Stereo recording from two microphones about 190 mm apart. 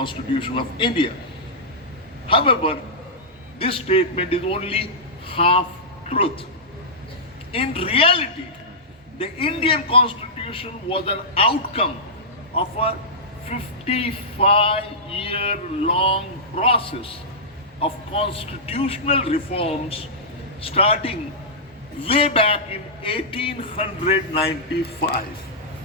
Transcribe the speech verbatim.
Constitution of India. However, this statement is only half truth. In reality, the Indian Constitution was an outcome of a fifty-five year long process of constitutional reforms starting way back in eighteen ninety-five.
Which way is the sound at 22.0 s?
30° left (ahead or behind).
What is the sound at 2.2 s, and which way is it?
A man's voice, 30° left (ahead or behind).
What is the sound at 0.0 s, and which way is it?
A man's voice, 25° left (ahead or behind).